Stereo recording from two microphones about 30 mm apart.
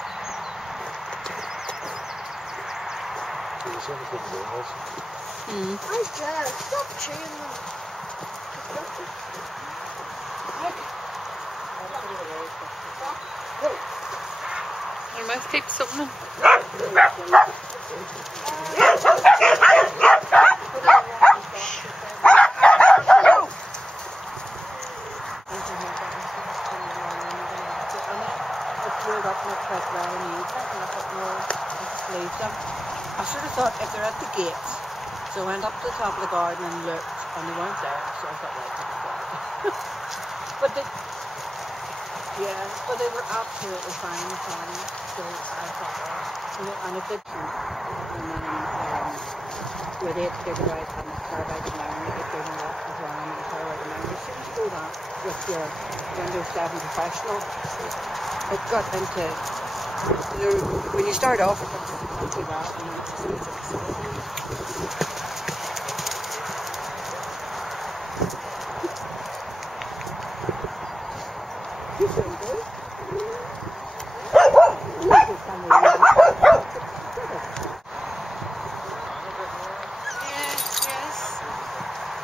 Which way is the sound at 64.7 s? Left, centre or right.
Centre.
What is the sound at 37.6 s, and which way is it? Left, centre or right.
Speech, centre.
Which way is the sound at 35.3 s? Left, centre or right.
Right.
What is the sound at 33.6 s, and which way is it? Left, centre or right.
Speech, centre.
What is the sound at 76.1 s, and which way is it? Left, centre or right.
Dog, centre.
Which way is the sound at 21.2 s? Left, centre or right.
Left.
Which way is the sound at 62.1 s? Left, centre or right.
Centre.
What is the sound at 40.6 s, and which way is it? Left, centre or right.
Speech, right.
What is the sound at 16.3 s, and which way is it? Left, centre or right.
Dog, centre.